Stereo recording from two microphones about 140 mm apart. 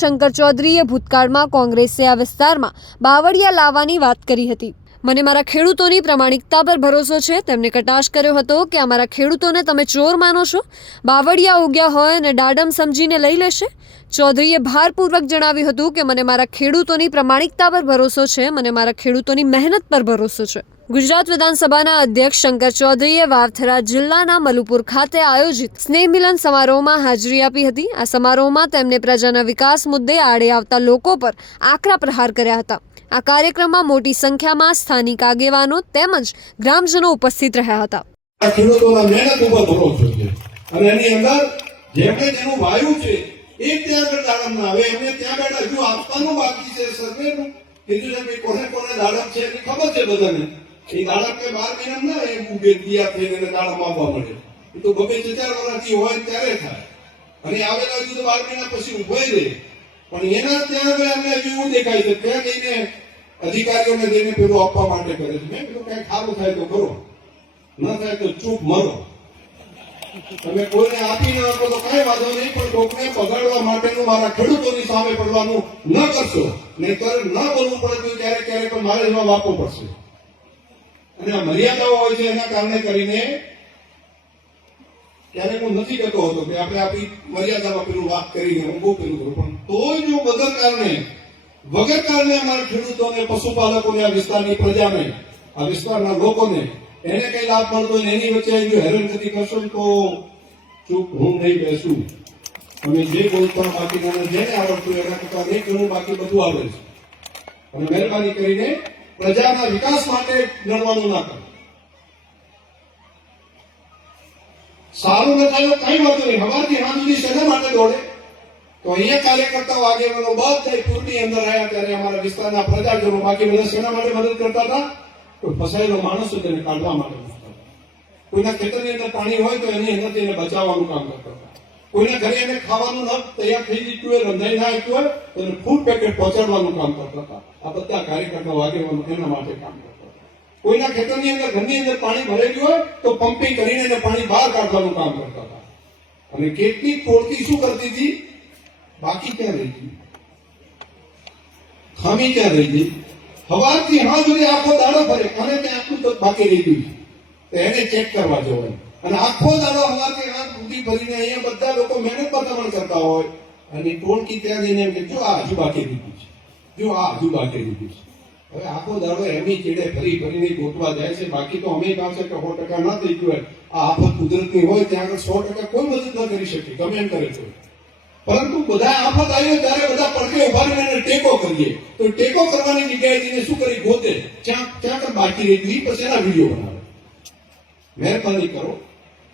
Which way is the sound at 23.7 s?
35° left (ahead or behind).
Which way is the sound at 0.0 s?
25° left (ahead or behind).